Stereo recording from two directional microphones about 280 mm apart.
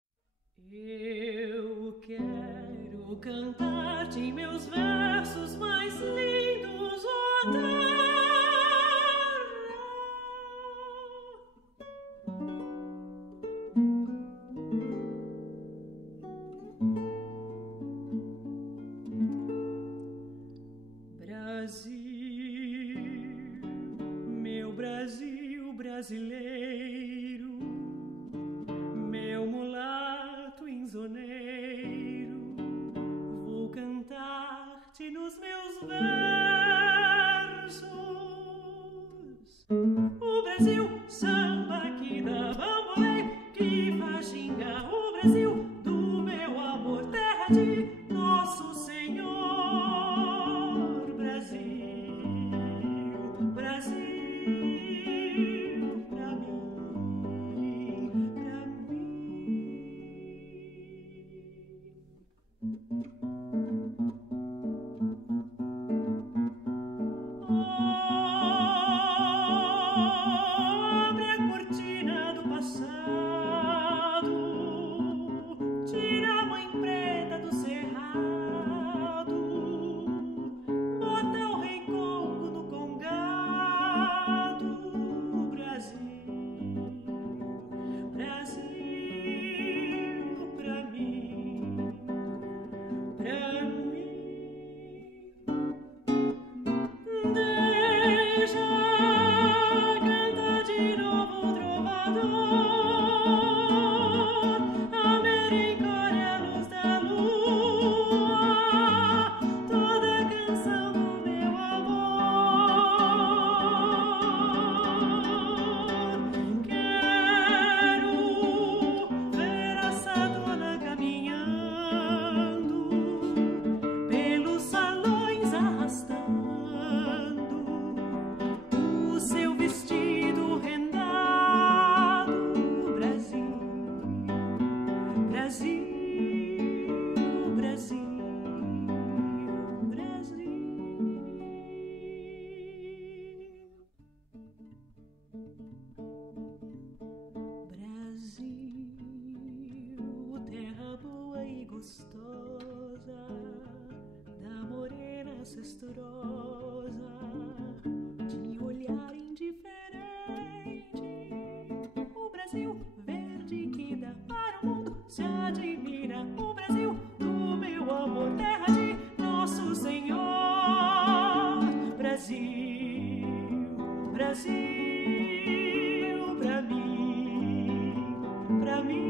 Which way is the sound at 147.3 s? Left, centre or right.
Centre.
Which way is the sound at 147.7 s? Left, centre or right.
Centre.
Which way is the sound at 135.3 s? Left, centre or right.
Centre.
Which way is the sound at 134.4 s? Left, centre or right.
Centre.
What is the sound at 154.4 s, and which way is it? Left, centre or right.
Music, centre.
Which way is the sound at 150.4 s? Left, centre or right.
Centre.